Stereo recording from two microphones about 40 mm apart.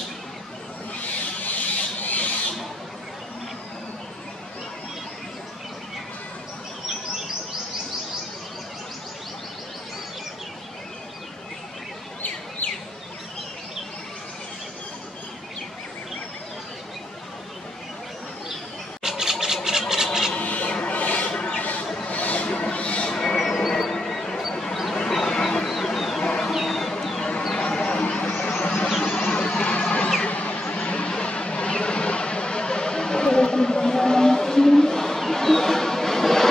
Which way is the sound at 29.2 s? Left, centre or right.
Left.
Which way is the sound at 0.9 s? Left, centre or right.
Left.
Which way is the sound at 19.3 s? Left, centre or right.
Centre.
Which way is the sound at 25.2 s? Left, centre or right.
Centre.